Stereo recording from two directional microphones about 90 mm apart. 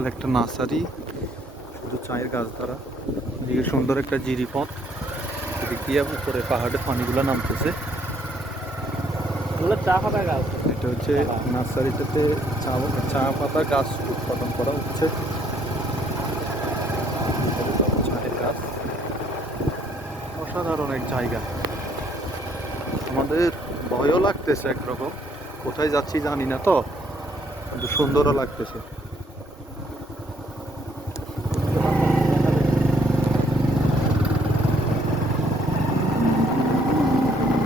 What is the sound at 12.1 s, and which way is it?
Speech, 40° left (ahead or behind).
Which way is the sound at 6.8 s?
20° right (ahead or behind).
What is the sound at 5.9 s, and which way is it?
Speech, centre (ahead or behind).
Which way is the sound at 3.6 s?
25° left (ahead or behind).